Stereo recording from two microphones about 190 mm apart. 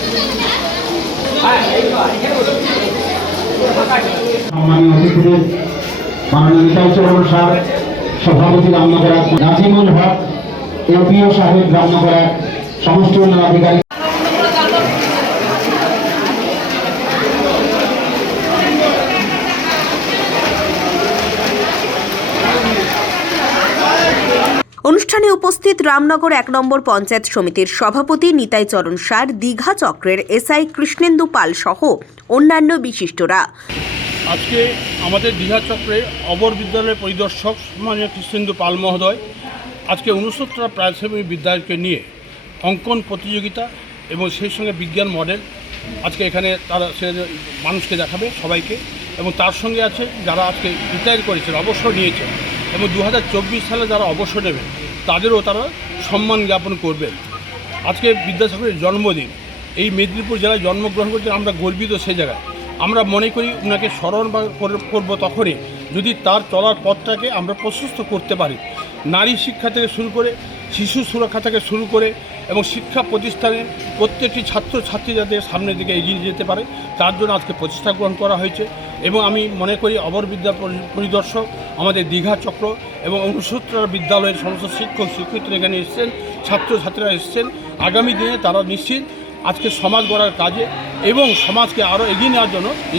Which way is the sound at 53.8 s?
30° right (ahead or behind).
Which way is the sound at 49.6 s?
30° right (ahead or behind).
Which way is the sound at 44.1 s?
35° right (ahead or behind).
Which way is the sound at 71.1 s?
25° right (ahead or behind).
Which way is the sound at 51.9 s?
30° right (ahead or behind).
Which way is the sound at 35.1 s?
25° right (ahead or behind).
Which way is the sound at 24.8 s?
10° left (ahead or behind).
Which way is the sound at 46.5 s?
30° right (ahead or behind).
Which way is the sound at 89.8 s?
30° right (ahead or behind).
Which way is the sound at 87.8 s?
25° right (ahead or behind).